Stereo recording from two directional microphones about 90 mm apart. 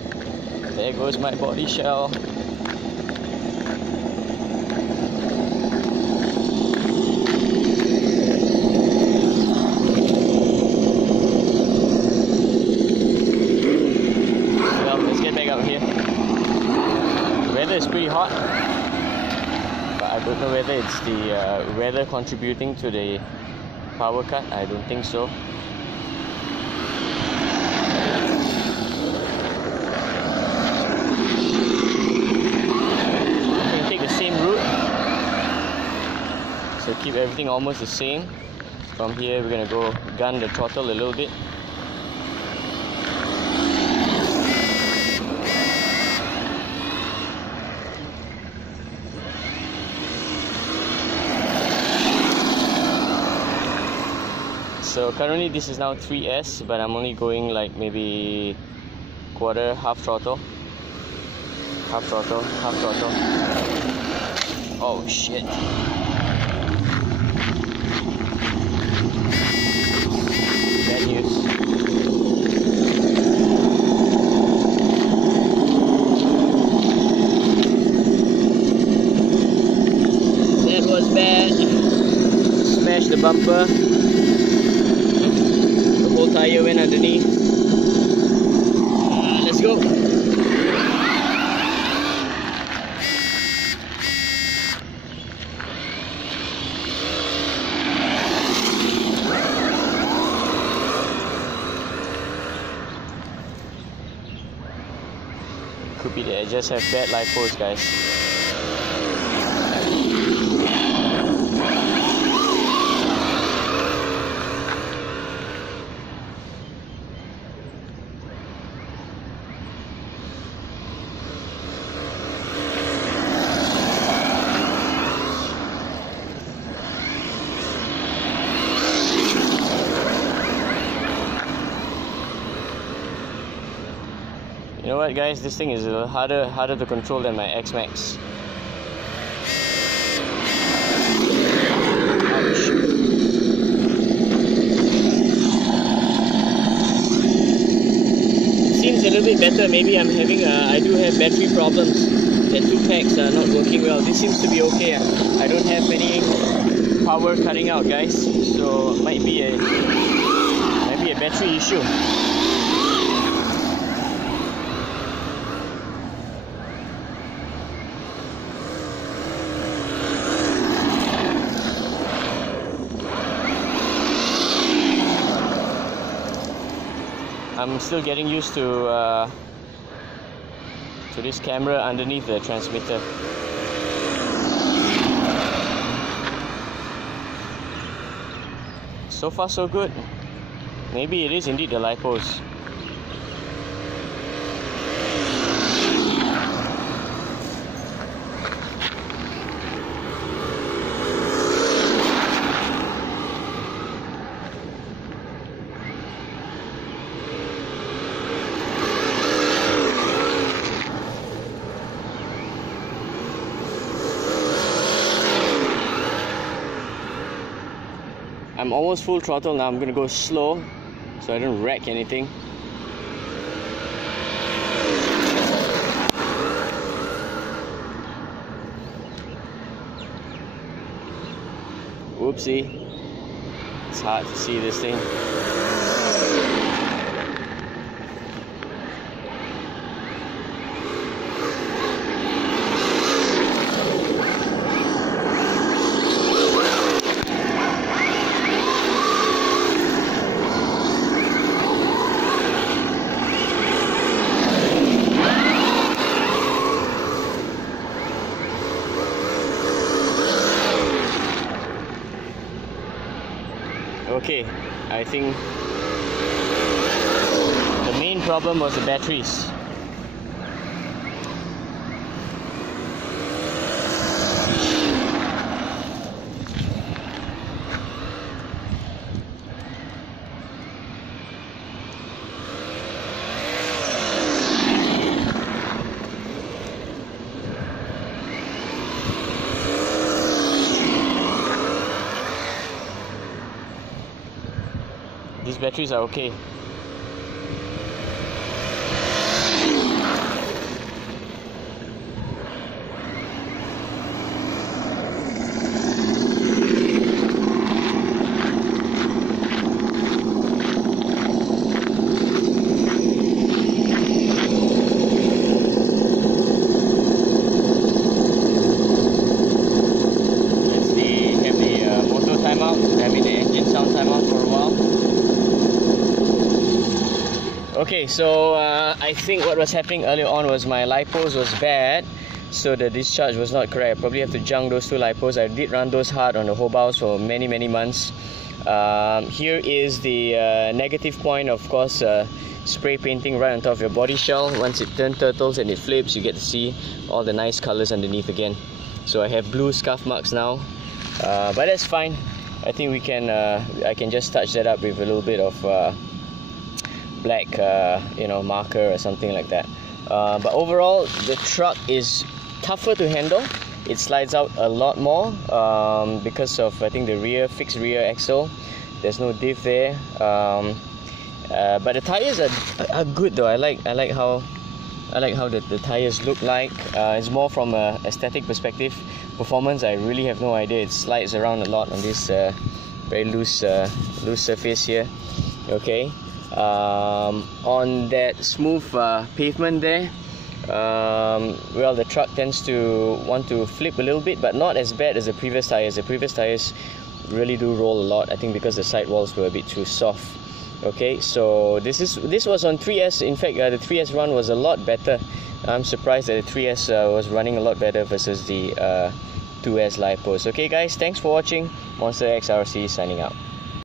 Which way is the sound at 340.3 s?
90° right.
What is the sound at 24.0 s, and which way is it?
Speech, 55° right (ahead or behind).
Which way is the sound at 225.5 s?
45° left (ahead or behind).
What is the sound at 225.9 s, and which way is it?
Vehicle, 25° left (ahead or behind).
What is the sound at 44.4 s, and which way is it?
Vehicle, 25° left (ahead or behind).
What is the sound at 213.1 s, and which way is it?
Vehicle, 35° left (ahead or behind).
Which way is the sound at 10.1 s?
90° right.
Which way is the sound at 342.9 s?
60° right (ahead or behind).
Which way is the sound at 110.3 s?
60° left (ahead or behind).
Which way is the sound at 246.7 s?
Centre (ahead or behind).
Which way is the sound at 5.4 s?
15° left (ahead or behind).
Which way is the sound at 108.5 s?
10° left (ahead or behind).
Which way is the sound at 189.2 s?
35° right (ahead or behind).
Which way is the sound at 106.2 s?
45° right (ahead or behind).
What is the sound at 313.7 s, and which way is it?
Vehicle, 10° left (ahead or behind).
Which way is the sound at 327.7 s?
60° right (ahead or behind).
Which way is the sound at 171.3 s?
35° left (ahead or behind).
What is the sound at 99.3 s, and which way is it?
Vehicle, 25° left (ahead or behind).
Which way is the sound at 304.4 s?
40° left (ahead or behind).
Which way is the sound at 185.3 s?
Centre (ahead or behind).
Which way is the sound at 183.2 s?
10° left (ahead or behind).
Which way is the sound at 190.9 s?
40° right (ahead or behind).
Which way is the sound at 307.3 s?
30° right (ahead or behind).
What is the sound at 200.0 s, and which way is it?
Vehicle, 20° left (ahead or behind).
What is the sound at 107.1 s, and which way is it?
Speech, 35° right (ahead or behind).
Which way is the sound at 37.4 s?
45° right (ahead or behind).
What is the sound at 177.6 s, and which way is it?
Speech, 35° right (ahead or behind).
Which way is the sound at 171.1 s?
15° left (ahead or behind).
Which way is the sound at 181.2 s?
30° right (ahead or behind).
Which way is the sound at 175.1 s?
40° left (ahead or behind).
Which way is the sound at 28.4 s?
60° left (ahead or behind).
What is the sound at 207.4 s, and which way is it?
Vehicle, 10° left (ahead or behind).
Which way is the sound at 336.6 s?
60° right (ahead or behind).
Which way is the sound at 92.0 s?
5° right (ahead or behind).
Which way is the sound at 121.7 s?
35° left (ahead or behind).